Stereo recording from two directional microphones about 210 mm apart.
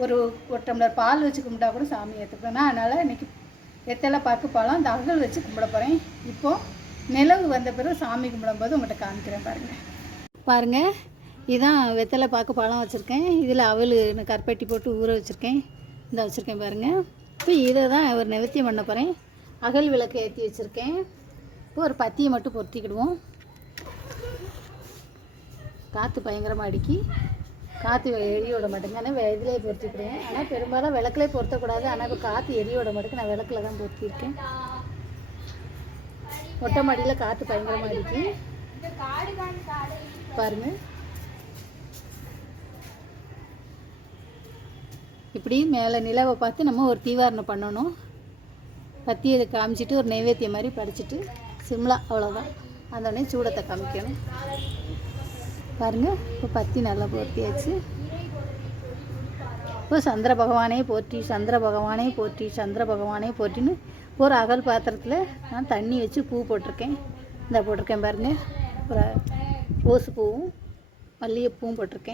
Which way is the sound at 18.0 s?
30° right (ahead or behind).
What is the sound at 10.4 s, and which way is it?
A woman's voice, 30° right (ahead or behind).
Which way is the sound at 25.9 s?
20° right (ahead or behind).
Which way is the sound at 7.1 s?
Centre (ahead or behind).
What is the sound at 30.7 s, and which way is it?
A woman's voice, 15° right (ahead or behind).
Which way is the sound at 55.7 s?
15° right (ahead or behind).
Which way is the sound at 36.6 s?
20° right (ahead or behind).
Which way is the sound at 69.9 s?
5° right (ahead or behind).